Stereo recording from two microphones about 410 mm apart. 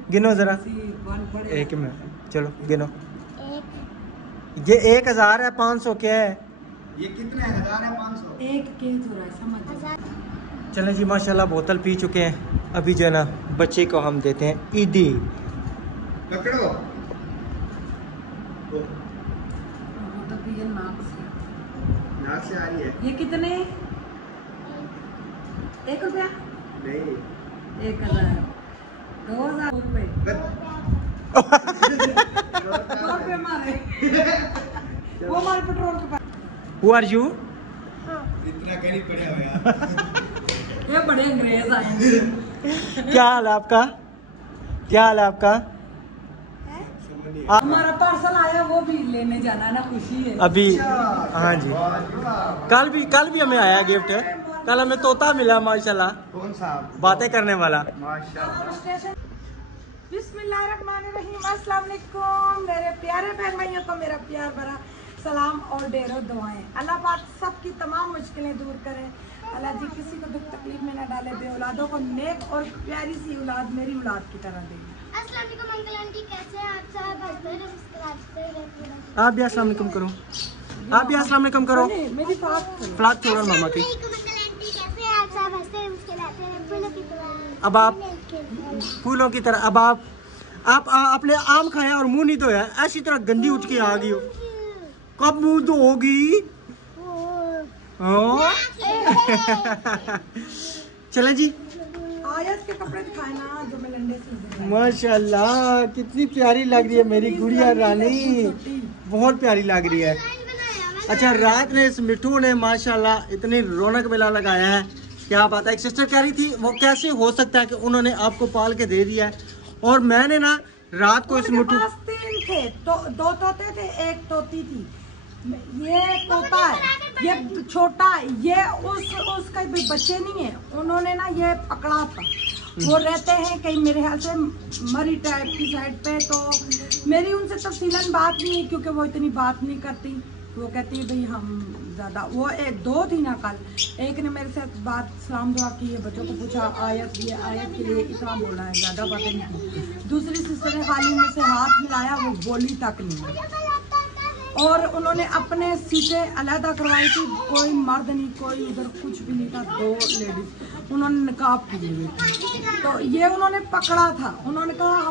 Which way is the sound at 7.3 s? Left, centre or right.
Centre.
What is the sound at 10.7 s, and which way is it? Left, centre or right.
A man's voice, centre.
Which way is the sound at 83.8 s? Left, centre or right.
Left.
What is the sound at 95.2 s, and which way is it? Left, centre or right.
Speech, centre.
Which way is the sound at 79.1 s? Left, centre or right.
Centre.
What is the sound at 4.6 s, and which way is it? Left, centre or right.
Speech, centre.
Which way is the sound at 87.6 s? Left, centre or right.
Centre.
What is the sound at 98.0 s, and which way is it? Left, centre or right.
A man's voice, centre.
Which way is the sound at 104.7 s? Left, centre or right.
Centre.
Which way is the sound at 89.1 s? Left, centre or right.
Centre.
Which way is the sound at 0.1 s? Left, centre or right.
Centre.